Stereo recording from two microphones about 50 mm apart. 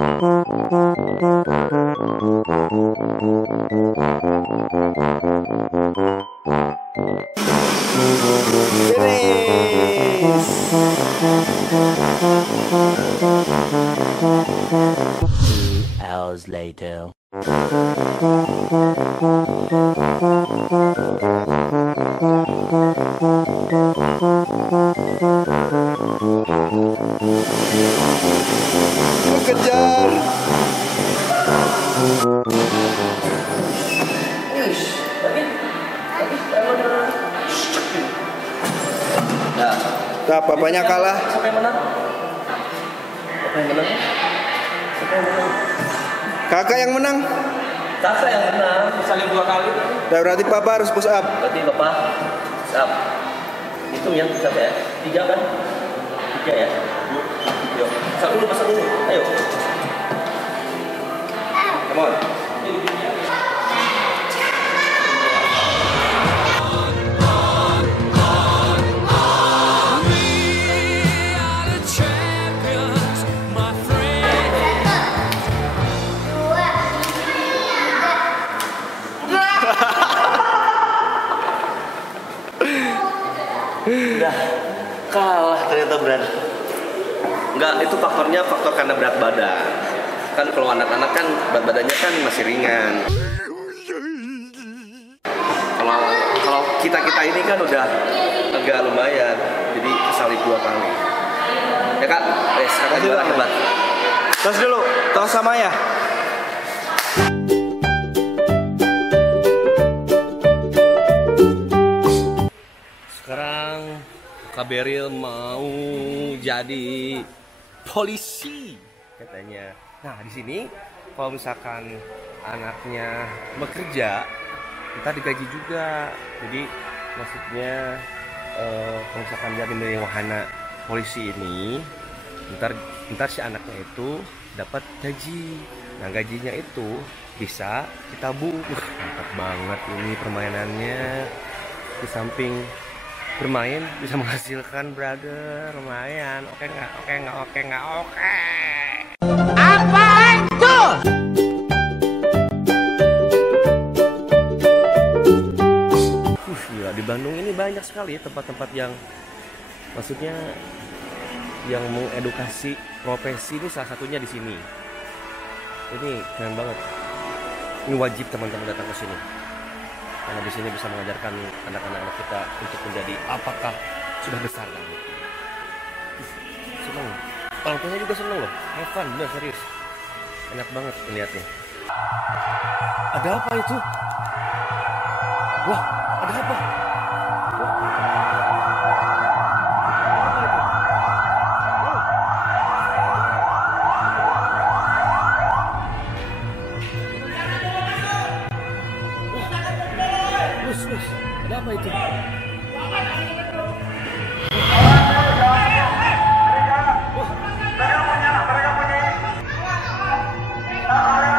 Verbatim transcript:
Hours later. Kejar. Ish, tapi tapi nah, nah bapaknya kalah. Siapa yang menang? Siapa yang menang? Siapa yang menang? Kakak yang menang. Kakak yang menang, saling dua kali. Nah, berarti papa harus push up. Berarti papa push up. Hitung ya, push up ya. Tiga kan? Tiga ya. Yuk, pasang dulu, pasang dulu. Ayo. Come on. Udah kalah ternyata berat. Enggak, itu faktornya faktor karena berat badan. Kan kalau anak-anak kan berat badannya kan masih ringan. Kalau kalau kita-kita ini kan udah agak lumayan. Jadi kesalip dua kali. Ya Kak, eh sekarang juara hebat. Tos dulu, tos sama ya. Sekarang Kak Beril mau jadi polisi katanya. Nah di sini kalau misalkan anaknya bekerja, kita digaji juga. Jadi maksudnya eh, kalau misalkan jadi wahana polisi ini, ntar ntar si anaknya itu dapat gaji. Nah gajinya itu bisa ditabung. Mantap banget ini permainannya. Di samping bermain bisa menghasilkan, brother, lumayan. Oke nggak? Oke nggak? Oke nggak? Oke. Apa itu? Uh, gila, di Bandung ini banyak sekali tempat-tempat yang maksudnya yang mengedukasi profesi. Ini salah satunya di sini. Ini keren banget. Ini wajib teman-teman datang ke sini. Karena di sini bisa mengajarkan anak-anak kita untuk menjadi apakah sudah besar nanti. Seneng. Orang tuanya juga seneng loh. Have fun, bener serius. Enak banget melihatnya. Ada apa itu? Wah, ada apa? Wah. Apa itu? Wah. Lus, lus. Ada apa itu?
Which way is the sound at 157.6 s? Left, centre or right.
Centre.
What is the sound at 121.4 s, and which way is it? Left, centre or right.
Speech, centre.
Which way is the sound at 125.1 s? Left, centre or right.
Centre.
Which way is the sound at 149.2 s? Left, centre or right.
Centre.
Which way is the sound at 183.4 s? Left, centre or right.
Centre.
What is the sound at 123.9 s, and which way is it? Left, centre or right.
Music, centre.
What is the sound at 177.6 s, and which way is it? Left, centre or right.
Speech, centre.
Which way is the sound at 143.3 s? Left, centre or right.
Centre.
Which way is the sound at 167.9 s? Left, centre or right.
Centre.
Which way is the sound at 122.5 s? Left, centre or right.
Centre.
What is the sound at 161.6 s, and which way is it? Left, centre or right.
Speech, centre.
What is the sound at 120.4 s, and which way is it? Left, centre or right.
Speech, centre.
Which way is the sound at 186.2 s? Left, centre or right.
Centre.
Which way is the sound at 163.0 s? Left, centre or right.
Centre.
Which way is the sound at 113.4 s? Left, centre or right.
Left.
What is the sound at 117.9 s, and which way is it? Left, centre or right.
Speech, centre.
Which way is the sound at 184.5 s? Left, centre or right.
Centre.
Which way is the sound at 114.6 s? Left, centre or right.
Centre.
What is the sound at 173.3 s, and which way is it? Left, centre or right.
Speech, centre.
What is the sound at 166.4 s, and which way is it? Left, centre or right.
Speech, centre.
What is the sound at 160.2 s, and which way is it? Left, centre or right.
Speech, centre.